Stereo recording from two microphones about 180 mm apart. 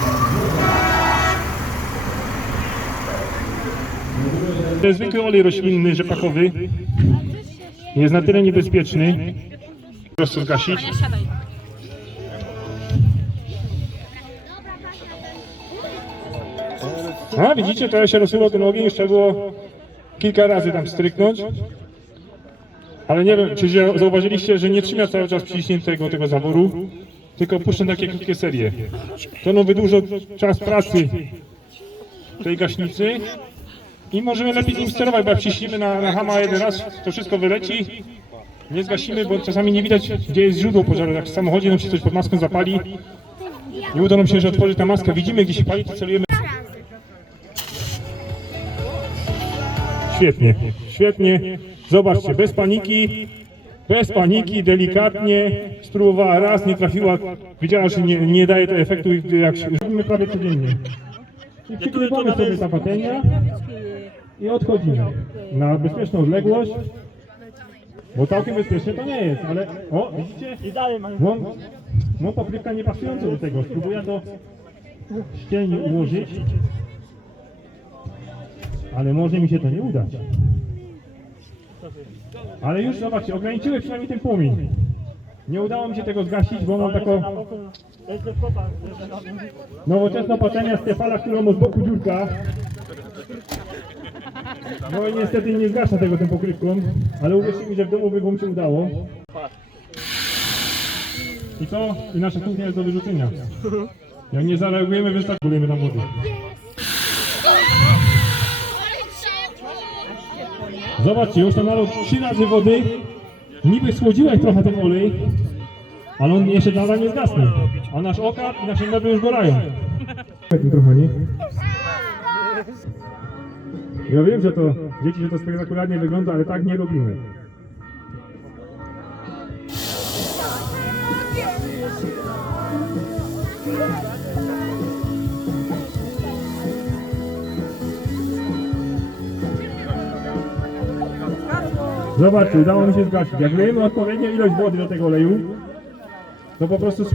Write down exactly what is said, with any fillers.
Zwykły olej roślinny, rzepakowy jest na tyle niebezpieczny. Proszę zgasić. A widzicie, teraz się rozsyłał ten ogień, jeszcze było kilka razy tam stryknąć. Ale nie wiem, czy zauważyliście, że nie trzyma cały czas przyciśniętego tego zaworu, tylko puszczę takie krótkie serie. To no wydłuża czas pracy tej gaśnicy i możemy lepiej nim sterować, bo jak przyciśnimy na, na hama jeden raz, to wszystko wyleci. Nie zgasimy, bo czasami nie widać, gdzie jest źródło pożaru. Jak w samochodzie nam się coś pod maską zapali, nie uda nam się, że otworzyć ta maskę. Widzimy, gdzie się pali, to celujemy. Świetnie, świetnie. Zobaczcie, bez paniki, bez paniki, delikatnie. Spróbowała raz, nie trafiła, widziała, że nie, nie daje to efektu, jak robimy prawie codziennie. I przykryjemy sobie ta patelnia i odchodzimy na bezpieczną odległość. Bo całkiem bezpiecznie to nie jest, ale o, widzicie? Mam, mam pokrywka nie pasująca do tego. Spróbuję to w ścianie ułożyć, ale może mi się to nie udać. Ale już zobaczcie, ograniczyłem przynajmniej ten płomień. Nie udało mi się tego zgasić, bo mam taką nowoczesną patelnię z Tefala, którą ma z boku dziurka. No i niestety nie zgasza tego tą pokrywką, ale uwierzcie mi, że w domu by wam się udało. I co? I nasza kuchnia jest do wyrzucenia. Jak nie zareagujemy, wystartujemy na wody. Zobaczcie, już tam nalał trzy razy wody. Niby schłodziłeś trochę ten olej, ale on jeszcze nadal nie zgasnął. A nasz okap i nasze meble już gorają. Trochę, nie? Ja wiem, że to dzieci, że to spektakularnie wygląda, ale tak nie robimy. Zobaczcie, udało mi się zgasić. Jak wlejemy odpowiednią ilość wody do tego oleju, to po prostu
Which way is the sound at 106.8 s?
10° left (ahead or behind).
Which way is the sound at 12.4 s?
Centre (ahead or behind).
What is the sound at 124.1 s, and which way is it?
A man's voice, 15° left (ahead or behind).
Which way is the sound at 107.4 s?
60° left (ahead or behind).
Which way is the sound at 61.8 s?
30° right (ahead or behind).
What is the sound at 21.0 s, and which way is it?
A man's voice, 10° right (ahead or behind).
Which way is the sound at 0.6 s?
20° left (ahead or behind).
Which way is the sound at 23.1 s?
10° right (ahead or behind).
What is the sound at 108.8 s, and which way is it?
Music, 65° left (ahead or behind).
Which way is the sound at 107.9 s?
35° left (ahead or behind).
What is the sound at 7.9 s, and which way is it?
A man's voice, 5° left (ahead or behind).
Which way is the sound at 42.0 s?
5° right (ahead or behind).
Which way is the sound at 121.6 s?
60° left (ahead or behind).